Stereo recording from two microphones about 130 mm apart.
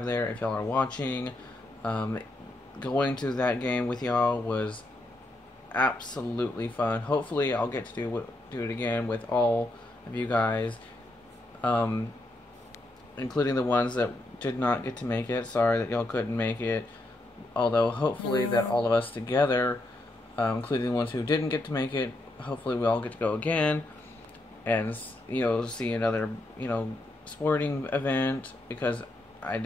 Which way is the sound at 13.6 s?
15° left (ahead or behind).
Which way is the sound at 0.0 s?
15° left (ahead or behind).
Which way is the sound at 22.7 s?
15° left (ahead or behind).